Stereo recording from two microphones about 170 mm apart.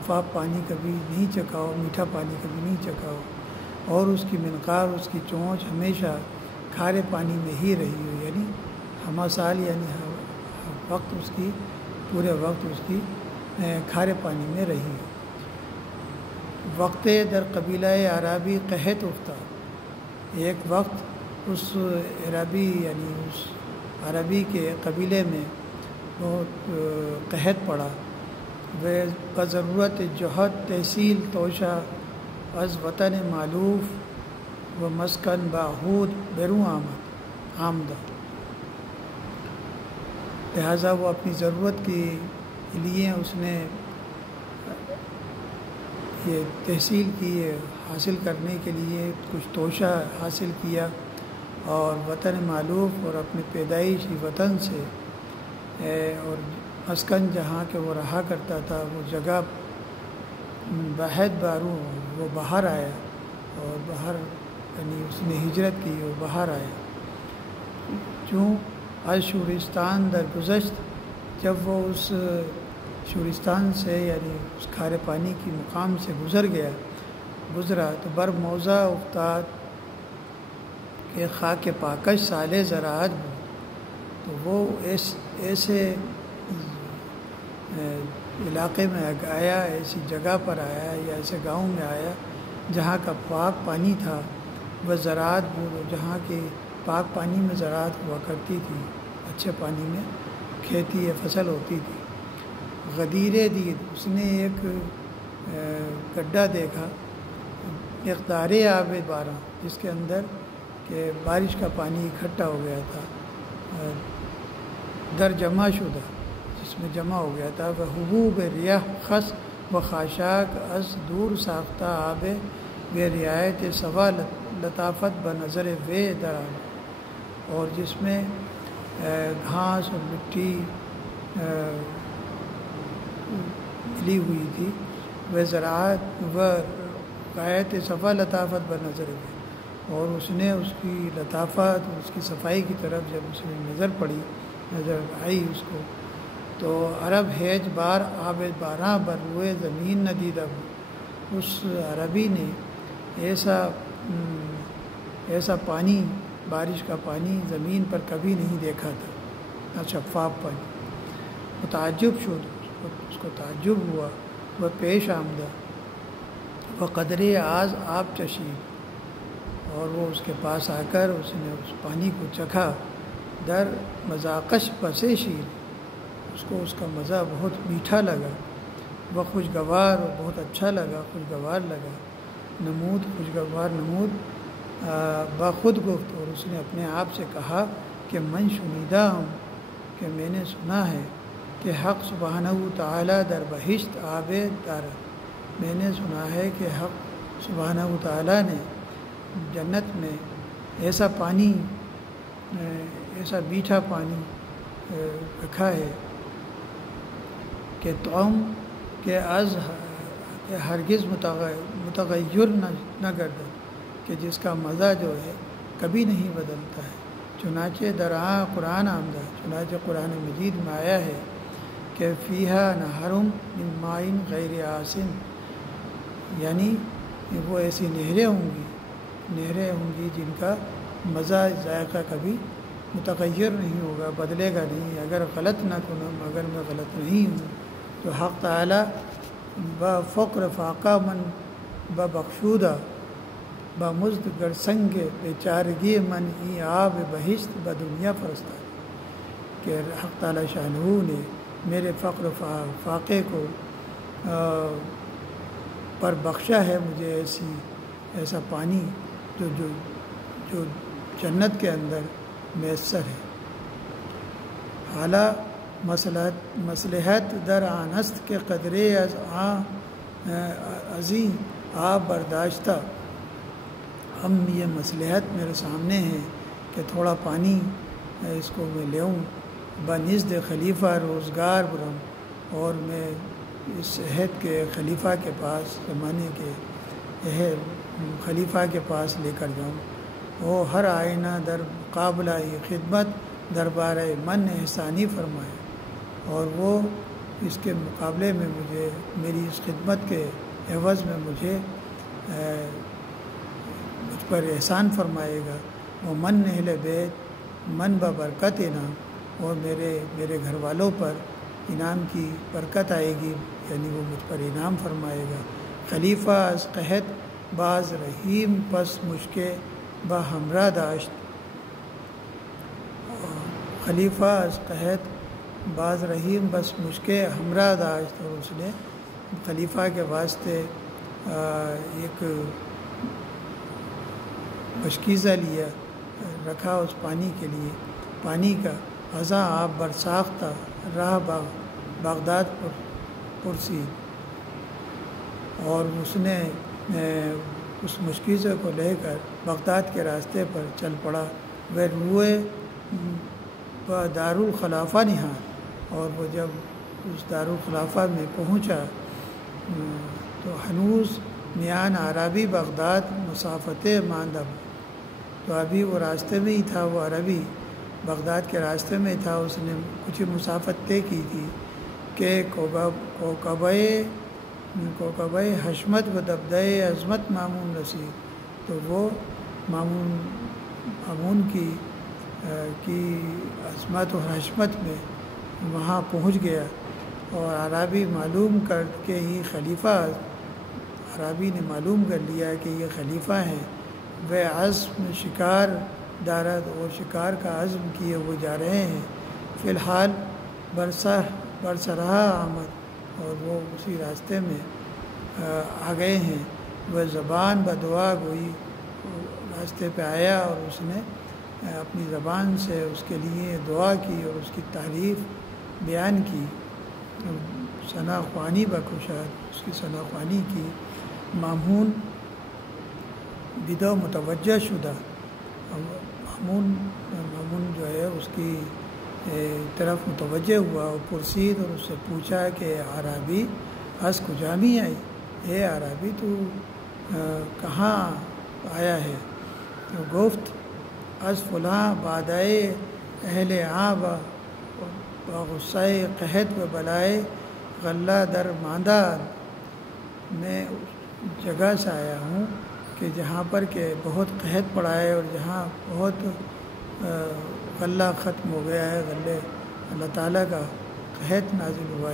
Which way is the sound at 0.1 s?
10° right (ahead or behind).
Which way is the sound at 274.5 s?
15° right (ahead or behind).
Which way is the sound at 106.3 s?
10° right (ahead or behind).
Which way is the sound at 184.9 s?
10° right (ahead or behind).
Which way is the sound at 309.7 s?
15° right (ahead or behind).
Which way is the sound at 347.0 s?
10° right (ahead or behind).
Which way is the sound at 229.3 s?
10° right (ahead or behind).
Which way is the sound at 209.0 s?
10° right (ahead or behind).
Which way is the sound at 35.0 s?
10° right (ahead or behind).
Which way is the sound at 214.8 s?
10° right (ahead or behind).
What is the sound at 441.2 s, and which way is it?
Speech, 10° right (ahead or behind).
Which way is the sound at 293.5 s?
15° right (ahead or behind).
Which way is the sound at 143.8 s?
10° right (ahead or behind).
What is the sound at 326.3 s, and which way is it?
Speech, 15° right (ahead or behind).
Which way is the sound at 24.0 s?
10° right (ahead or behind).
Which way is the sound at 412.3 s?
15° right (ahead or behind).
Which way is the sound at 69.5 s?
10° right (ahead or behind).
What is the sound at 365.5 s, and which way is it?
Speech, 15° right (ahead or behind).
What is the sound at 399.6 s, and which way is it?
Speech, 10° right (ahead or behind).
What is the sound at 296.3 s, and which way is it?
A man's voice, 15° right (ahead or behind).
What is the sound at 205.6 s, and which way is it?
Speech, 10° right (ahead or behind).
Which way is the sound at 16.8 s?
10° right (ahead or behind).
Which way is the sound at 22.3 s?
15° right (ahead or behind).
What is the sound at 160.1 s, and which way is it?
A man's voice, 10° right (ahead or behind).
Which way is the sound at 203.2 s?
10° right (ahead or behind).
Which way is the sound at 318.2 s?
10° right (ahead or behind).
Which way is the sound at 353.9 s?
10° right (ahead or behind).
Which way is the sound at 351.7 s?
15° right (ahead or behind).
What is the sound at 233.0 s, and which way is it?
Speech, 10° right (ahead or behind).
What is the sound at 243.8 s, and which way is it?
Speech, 15° right (ahead or behind).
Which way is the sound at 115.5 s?
10° right (ahead or behind).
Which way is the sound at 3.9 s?
10° right (ahead or behind).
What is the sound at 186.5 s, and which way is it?
Speech, 10° right (ahead or behind).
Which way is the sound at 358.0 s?
15° right (ahead or behind).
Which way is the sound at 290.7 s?
15° right (ahead or behind).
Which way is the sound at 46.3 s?
10° right (ahead or behind).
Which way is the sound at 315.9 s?
15° right (ahead or behind).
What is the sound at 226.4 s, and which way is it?
Speech, 10° right (ahead or behind).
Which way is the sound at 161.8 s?
10° right (ahead or behind).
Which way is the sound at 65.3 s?
10° right (ahead or behind).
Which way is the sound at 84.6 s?
10° right (ahead or behind).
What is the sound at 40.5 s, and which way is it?
A man's voice, 10° right (ahead or behind).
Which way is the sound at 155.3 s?
10° right (ahead or behind).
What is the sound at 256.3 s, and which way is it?
Speech, 15° right (ahead or behind).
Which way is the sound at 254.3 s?
15° right (ahead or behind).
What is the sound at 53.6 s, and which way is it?
Speech, 10° right (ahead or behind).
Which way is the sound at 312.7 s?
10° right (ahead or behind).